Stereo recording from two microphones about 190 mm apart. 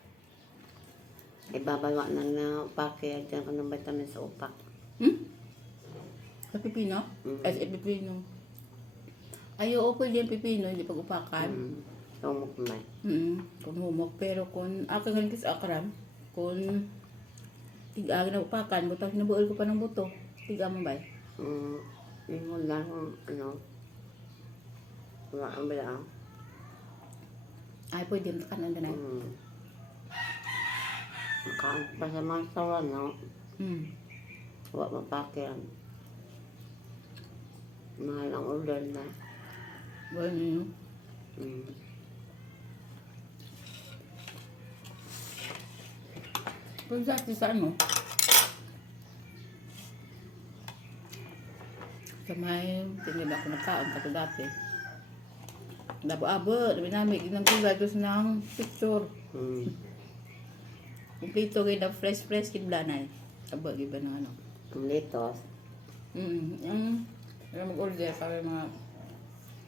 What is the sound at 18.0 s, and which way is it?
A woman's voice, 10° right (ahead or behind).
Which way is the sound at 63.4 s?
15° right (ahead or behind).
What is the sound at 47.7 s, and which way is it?
Cutlery, 40° left (ahead or behind).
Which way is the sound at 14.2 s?
15° right (ahead or behind).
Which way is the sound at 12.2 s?
Centre (ahead or behind).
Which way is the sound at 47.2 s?
20° right (ahead or behind).